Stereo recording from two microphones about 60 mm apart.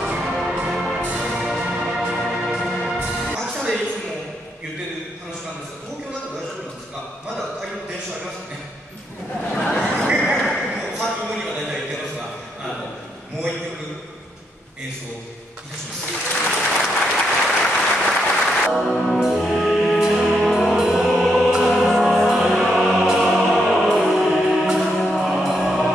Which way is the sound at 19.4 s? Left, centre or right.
Centre.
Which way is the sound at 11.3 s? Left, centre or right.
Centre.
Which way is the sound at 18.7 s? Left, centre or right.
Centre.